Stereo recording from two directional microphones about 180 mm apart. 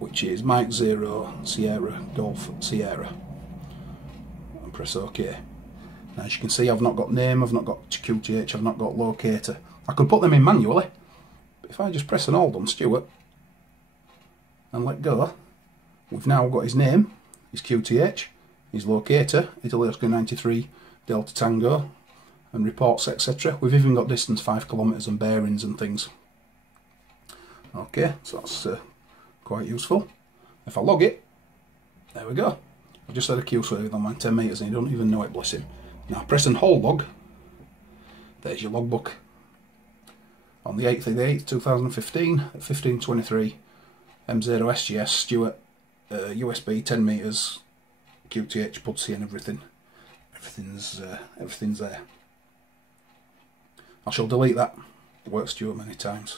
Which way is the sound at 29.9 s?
25° right (ahead or behind).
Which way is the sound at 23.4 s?
30° right (ahead or behind).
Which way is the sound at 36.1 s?
40° right (ahead or behind).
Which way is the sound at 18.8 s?
25° right (ahead or behind).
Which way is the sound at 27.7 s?
20° right (ahead or behind).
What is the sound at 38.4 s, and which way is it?
Speech, 35° right (ahead or behind).